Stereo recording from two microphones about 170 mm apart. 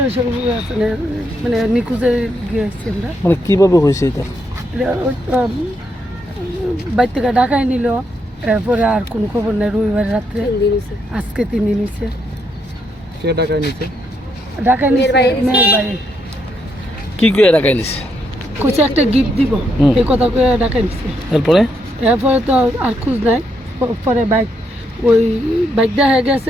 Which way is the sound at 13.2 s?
75° right (ahead or behind).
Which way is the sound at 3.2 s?
15° left (ahead or behind).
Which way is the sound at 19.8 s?
5° right (ahead or behind).